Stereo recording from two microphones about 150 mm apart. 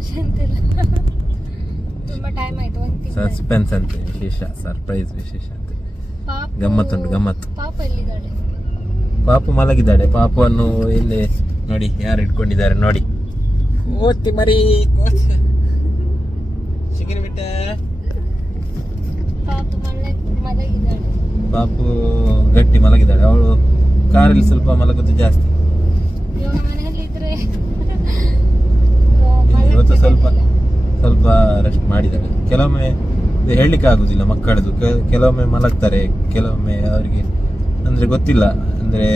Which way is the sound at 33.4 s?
15° left (ahead or behind).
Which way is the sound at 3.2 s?
15° left (ahead or behind).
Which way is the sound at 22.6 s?
15° left (ahead or behind).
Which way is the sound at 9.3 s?
10° left (ahead or behind).